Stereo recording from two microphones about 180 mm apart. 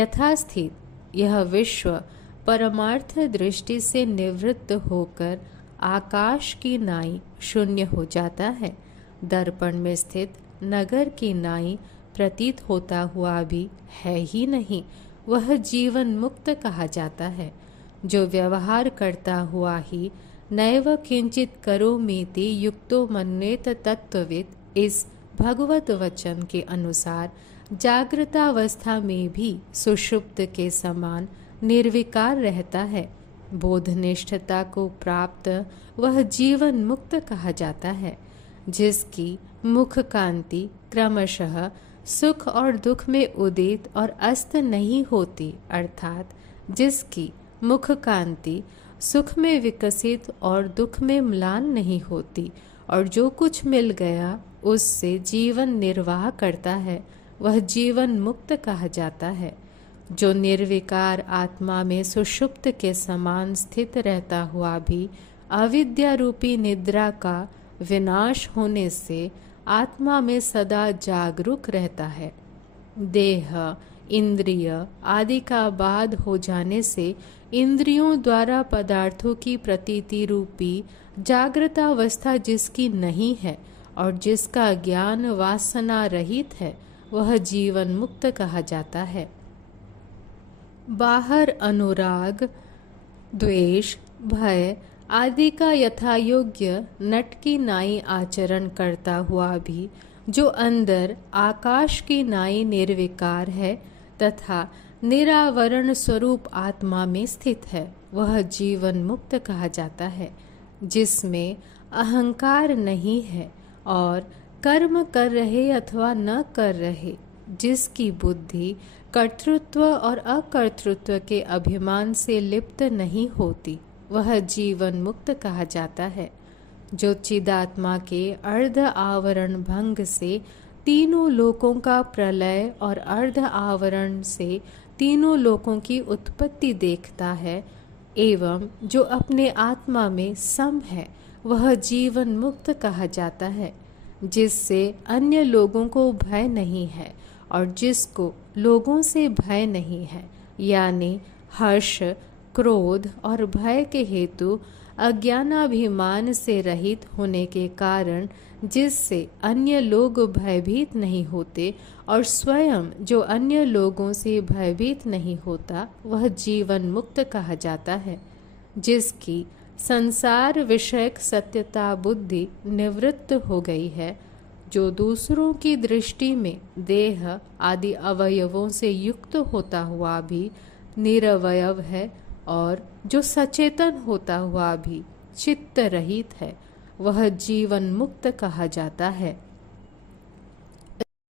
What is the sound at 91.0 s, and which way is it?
A woman's voice, 55° left (ahead or behind).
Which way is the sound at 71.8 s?
50° left (ahead or behind).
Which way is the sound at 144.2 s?
50° left (ahead or behind).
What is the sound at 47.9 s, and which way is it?
A woman's voice, 55° left (ahead or behind).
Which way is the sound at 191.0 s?
50° left (ahead or behind).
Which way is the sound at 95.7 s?
50° left (ahead or behind).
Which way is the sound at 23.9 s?
50° left (ahead or behind).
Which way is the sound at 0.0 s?
50° left (ahead or behind).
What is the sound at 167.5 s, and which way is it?
Speech, 45° left (ahead or behind).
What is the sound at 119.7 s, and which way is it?
A woman's voice, 50° left (ahead or behind).